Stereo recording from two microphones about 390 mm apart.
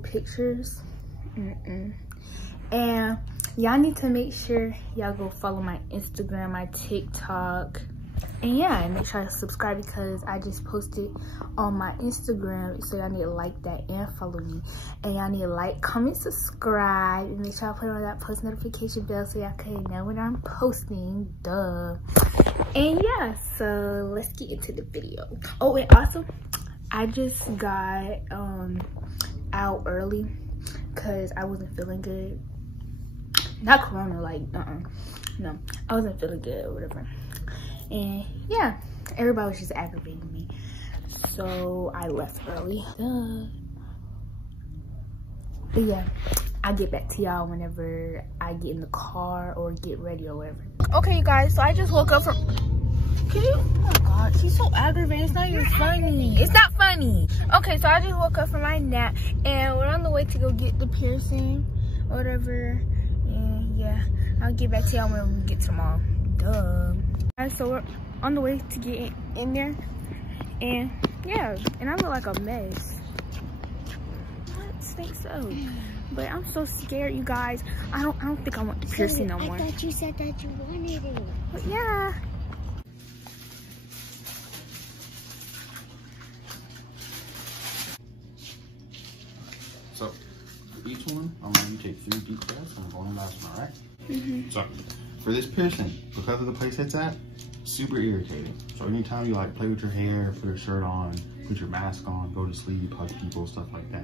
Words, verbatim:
pictures. Mm-mm. And y'all need to make sure y'all go follow my Instagram, my TikTok, and yeah, make sure I subscribe because I just posted on my Instagram, so y'all need to like that and follow me. And y'all need to like, comment, subscribe, and make sure I put on that post notification bell so y'all can know when I'm posting. Duh. And yeah, so let's get into the video. Oh, and also I just got um out early because I wasn't feeling good. Not corona, like uh-uh no, I wasn't feeling good or whatever. And yeah, everybody was just aggravating me, so I left early. Duh. But yeah, I'll get back to y'all whenever I get in the car or get ready or whatever. Okay, you guys, so I just woke up from... Can you? Oh my god, she's so aggravating. It's not even funny. It's not funny. Okay, so I just woke up from my nap and we're on the way to go get the piercing or whatever. And yeah, I'll get back to y'all when we get to mall. Duh. Alright, so we're on the way to get in there. And yeah, and I look like a mess. I think so. But I'm so scared, you guys. I don't I don't think I want the piercing no more. I thought you said that you wanted it. But yeah. So for each one, I'm going to take three deep breaths and I'm going last one, alright? Mm-hmm. So for this piercing, because of the place it's at, super irritating. So anytime you like play with your hair, put a shirt on, put your mask on, go to sleep, hug people, stuff like that.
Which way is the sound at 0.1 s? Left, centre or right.
Centre.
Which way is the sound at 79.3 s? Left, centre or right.
Centre.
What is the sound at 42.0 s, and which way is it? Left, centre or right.
Speech, centre.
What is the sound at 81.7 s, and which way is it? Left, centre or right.
Speech, centre.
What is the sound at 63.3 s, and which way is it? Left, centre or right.
Vehicle, centre.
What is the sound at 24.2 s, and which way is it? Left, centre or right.
A woman's voice, centre.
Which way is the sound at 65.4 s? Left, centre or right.
Centre.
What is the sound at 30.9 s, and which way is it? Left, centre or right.
A woman's voice, centre.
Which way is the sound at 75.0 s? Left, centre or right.
Centre.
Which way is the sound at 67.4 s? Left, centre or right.
Centre.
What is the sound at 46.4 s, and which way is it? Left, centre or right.
Speech, centre.